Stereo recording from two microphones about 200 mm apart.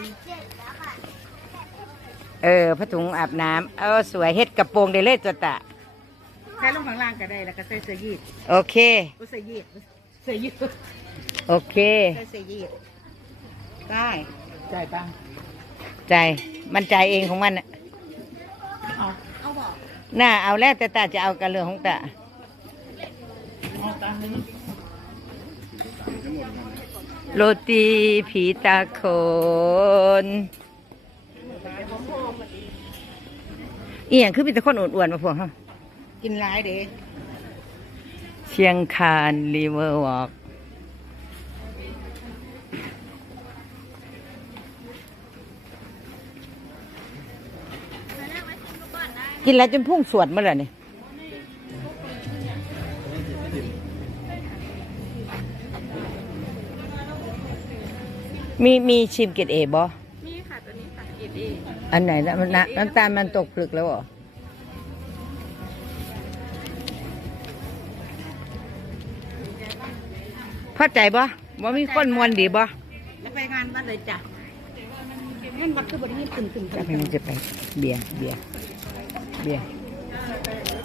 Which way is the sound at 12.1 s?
35° left (ahead or behind).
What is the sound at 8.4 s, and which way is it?
Speech, 5° right (ahead or behind).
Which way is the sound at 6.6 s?
15° left (ahead or behind).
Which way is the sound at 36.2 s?
35° left (ahead or behind).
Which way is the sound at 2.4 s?
10° left (ahead or behind).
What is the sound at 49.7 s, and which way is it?
Speech, 10° right (ahead or behind).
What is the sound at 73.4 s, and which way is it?
A woman's voice, 60° right (ahead or behind).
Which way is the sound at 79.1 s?
20° right (ahead or behind).